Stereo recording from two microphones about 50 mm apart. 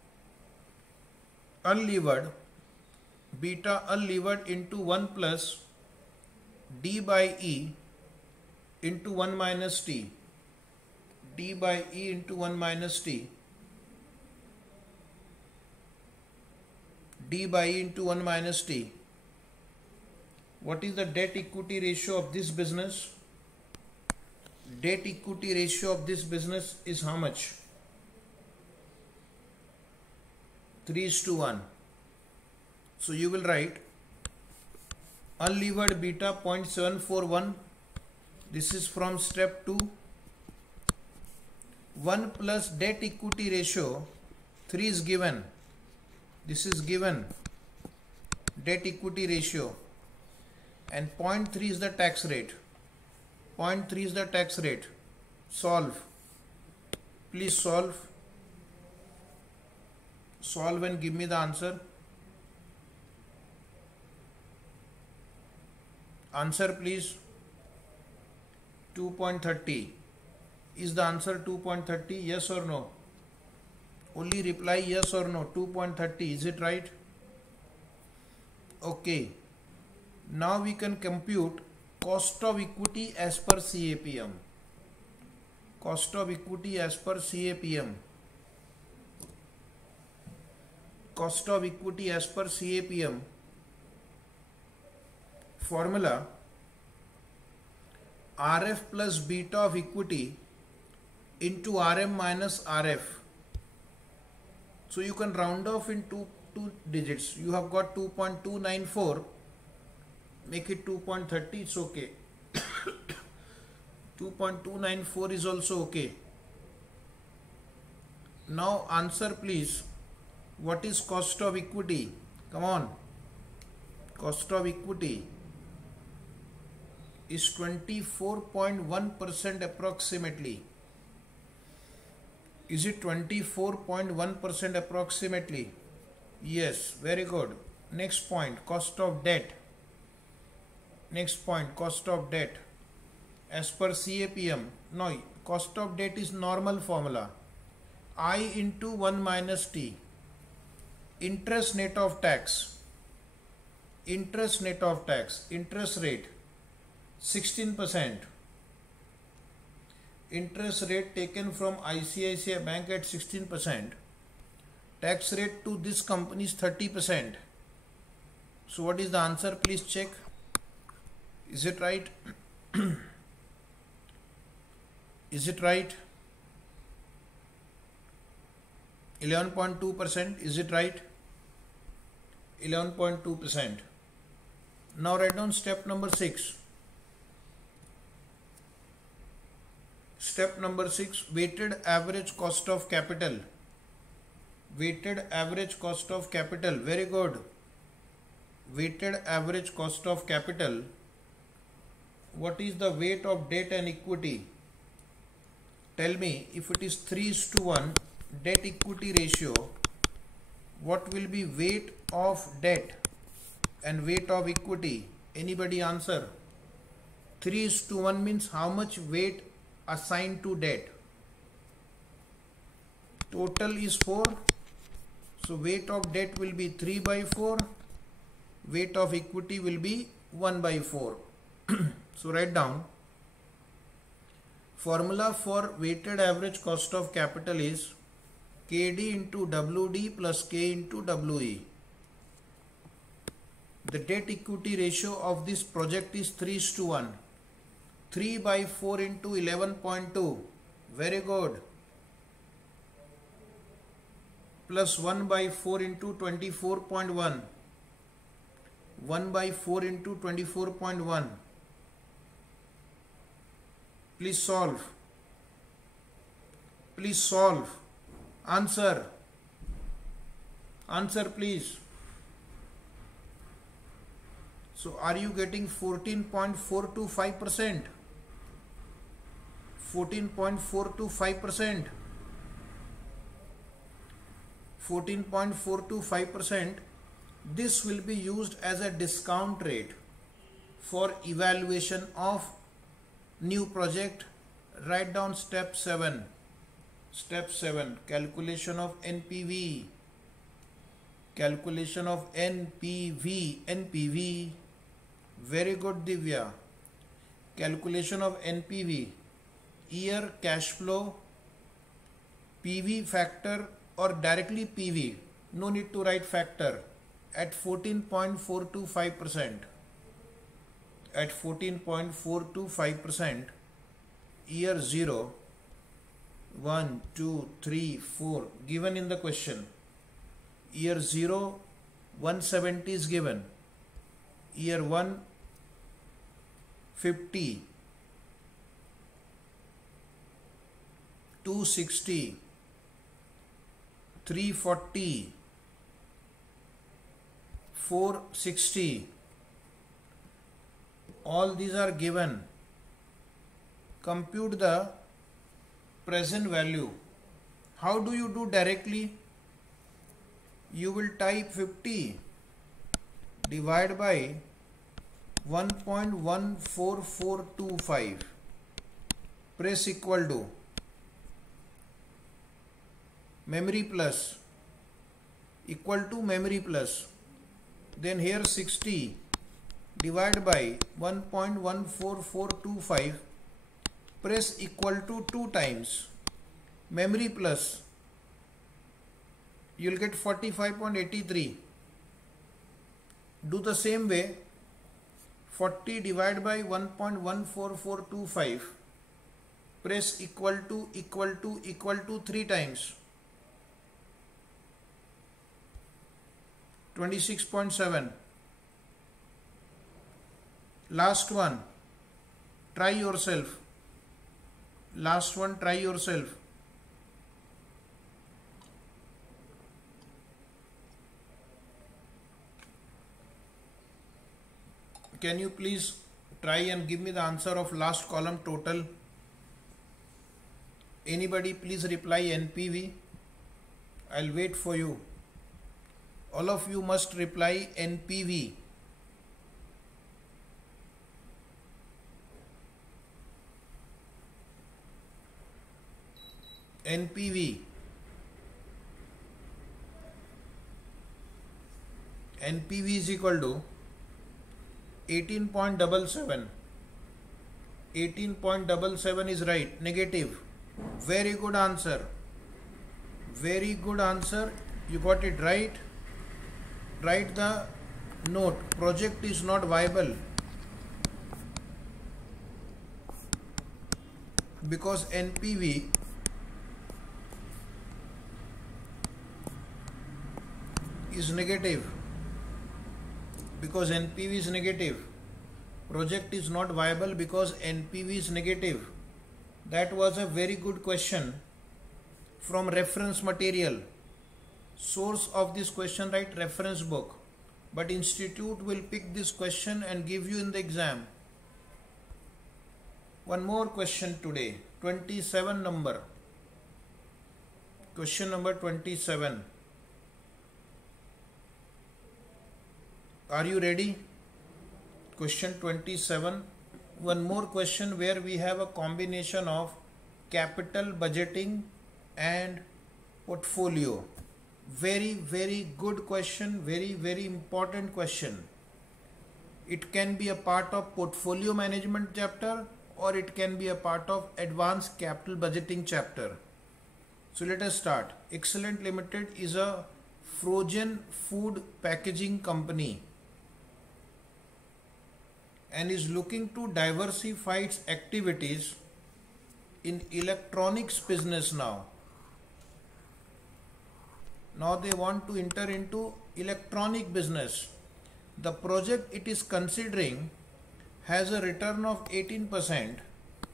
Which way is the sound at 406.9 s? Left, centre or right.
Centre.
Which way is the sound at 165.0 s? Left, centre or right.
Centre.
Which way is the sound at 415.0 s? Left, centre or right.
Centre.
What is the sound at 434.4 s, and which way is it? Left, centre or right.
Speech, centre.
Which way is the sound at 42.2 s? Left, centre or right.
Centre.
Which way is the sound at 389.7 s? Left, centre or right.
Centre.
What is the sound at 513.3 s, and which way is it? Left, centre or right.
Speech, centre.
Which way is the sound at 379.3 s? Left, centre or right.
Right.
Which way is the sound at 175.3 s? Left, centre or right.
Centre.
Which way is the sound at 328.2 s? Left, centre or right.
Centre.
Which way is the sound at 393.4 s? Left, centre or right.
Centre.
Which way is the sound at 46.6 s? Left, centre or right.
Centre.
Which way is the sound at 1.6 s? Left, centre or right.
Centre.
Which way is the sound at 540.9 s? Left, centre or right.
Centre.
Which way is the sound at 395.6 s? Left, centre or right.
Left.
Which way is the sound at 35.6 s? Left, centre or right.
Centre.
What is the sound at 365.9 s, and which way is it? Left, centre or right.
A man's voice, centre.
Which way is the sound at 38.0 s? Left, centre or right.
Left.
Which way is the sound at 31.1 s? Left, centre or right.
Centre.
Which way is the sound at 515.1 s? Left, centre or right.
Centre.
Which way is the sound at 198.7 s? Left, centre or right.
Centre.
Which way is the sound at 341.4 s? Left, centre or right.
Centre.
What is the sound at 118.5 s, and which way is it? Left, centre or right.
Speech, centre.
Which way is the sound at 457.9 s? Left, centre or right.
Centre.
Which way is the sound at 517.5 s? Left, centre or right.
Centre.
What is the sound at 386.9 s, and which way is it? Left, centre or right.
Speech, centre.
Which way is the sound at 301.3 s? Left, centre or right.
Centre.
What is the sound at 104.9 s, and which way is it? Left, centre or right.
Speech, centre.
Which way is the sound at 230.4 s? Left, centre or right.
Centre.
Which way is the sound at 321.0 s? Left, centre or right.
Centre.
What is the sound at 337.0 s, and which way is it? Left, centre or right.
Speech, centre.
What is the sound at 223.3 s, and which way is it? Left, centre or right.
Speech, centre.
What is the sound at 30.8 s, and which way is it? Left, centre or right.
Speech, left.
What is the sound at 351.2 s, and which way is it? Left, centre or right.
Speech, centre.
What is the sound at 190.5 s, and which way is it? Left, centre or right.
Speech, centre.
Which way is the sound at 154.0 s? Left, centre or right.
Centre.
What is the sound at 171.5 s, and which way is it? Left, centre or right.
Speech, centre.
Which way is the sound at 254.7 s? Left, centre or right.
Centre.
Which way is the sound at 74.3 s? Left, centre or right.
Centre.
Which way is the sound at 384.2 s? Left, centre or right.
Centre.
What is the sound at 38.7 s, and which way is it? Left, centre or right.
Speech, centre.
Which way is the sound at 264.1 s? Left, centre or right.
Centre.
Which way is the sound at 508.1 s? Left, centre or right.
Centre.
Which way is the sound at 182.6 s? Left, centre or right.
Centre.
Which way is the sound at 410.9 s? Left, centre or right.
Centre.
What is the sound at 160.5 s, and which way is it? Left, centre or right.
A man's voice, centre.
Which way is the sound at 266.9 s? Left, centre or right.
Centre.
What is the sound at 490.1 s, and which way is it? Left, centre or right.
A man's voice, centre.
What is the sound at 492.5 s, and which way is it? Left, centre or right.
A man's voice, centre.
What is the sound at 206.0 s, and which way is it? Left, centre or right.
Speech, centre.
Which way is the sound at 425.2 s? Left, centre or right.
Centre.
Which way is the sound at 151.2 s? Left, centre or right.
Centre.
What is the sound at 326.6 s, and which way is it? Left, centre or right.
Speech, centre.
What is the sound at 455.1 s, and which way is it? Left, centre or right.
A man's voice, centre.